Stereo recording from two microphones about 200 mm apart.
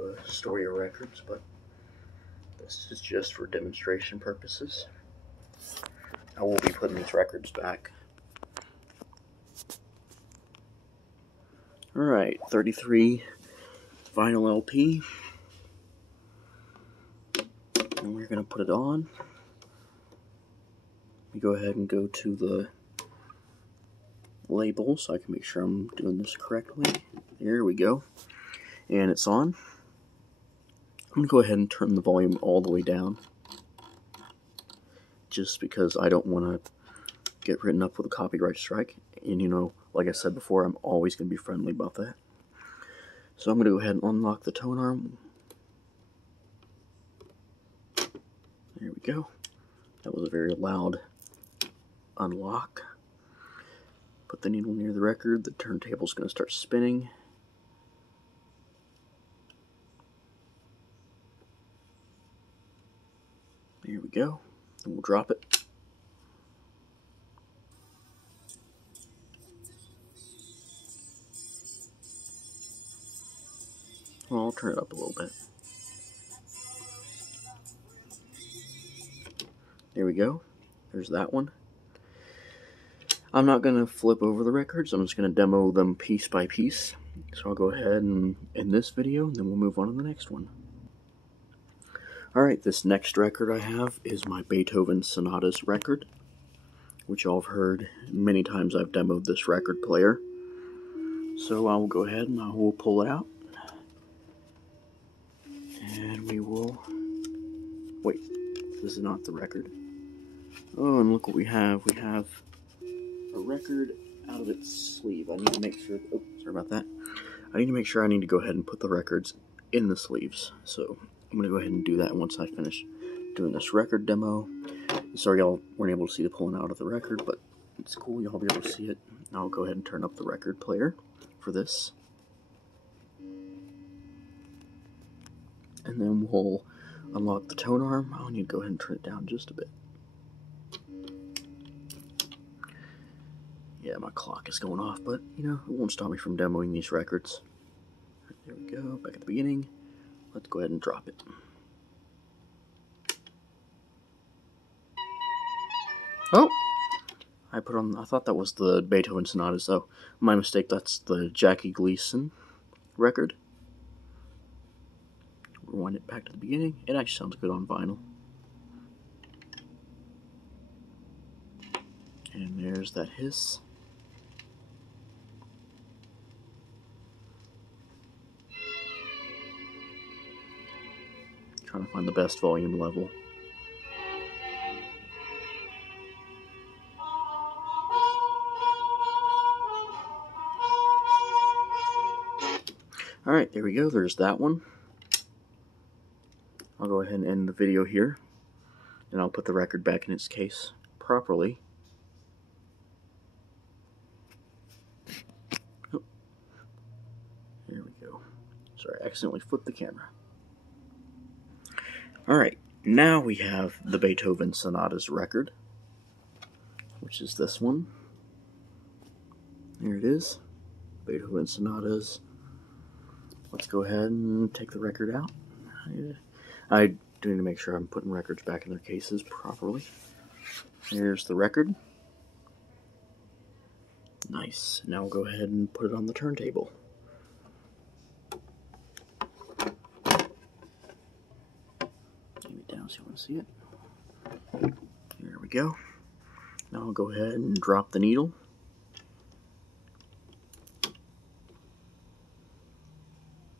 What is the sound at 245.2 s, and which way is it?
Speech, 5° right (ahead or behind).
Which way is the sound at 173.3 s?
25° left (ahead or behind).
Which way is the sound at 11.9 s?
10° left (ahead or behind).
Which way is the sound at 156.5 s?
15° left (ahead or behind).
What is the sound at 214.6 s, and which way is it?
Speech, 10° right (ahead or behind).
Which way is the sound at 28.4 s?
5° right (ahead or behind).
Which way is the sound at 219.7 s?
5° right (ahead or behind).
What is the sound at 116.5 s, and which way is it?
Speech, centre (ahead or behind).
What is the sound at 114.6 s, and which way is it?
Speech, 10° right (ahead or behind).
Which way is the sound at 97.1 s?
15° left (ahead or behind).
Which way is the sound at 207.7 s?
20° right (ahead or behind).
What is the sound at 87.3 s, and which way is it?
Speech, 20° right (ahead or behind).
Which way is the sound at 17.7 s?
10° left (ahead or behind).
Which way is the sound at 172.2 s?
Centre (ahead or behind).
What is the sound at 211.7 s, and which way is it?
Speech, 30° right (ahead or behind).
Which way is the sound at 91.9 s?
20° right (ahead or behind).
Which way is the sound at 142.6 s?
5° right (ahead or behind).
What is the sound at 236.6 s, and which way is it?
Speech, 15° left (ahead or behind).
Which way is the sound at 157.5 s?
Centre (ahead or behind).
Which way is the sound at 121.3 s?
30° left (ahead or behind).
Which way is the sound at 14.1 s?
25° left (ahead or behind).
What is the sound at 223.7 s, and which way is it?
Speech, 10° right (ahead or behind).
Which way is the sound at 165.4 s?
5° left (ahead or behind).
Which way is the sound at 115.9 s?
20° right (ahead or behind).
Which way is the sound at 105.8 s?
25° left (ahead or behind).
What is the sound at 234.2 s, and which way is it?
Whispering, 15° left (ahead or behind).